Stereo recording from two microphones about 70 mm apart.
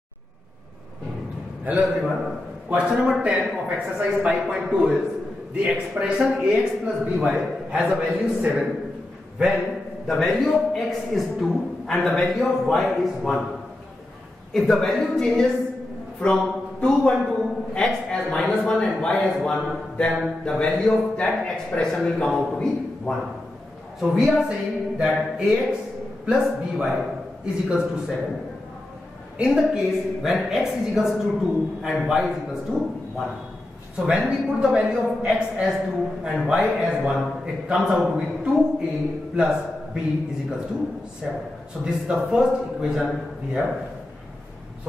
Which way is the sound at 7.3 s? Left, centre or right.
Centre.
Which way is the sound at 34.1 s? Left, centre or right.
Centre.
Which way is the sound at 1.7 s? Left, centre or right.
Right.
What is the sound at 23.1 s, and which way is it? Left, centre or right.
A man's voice, centre.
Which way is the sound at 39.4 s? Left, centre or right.
Centre.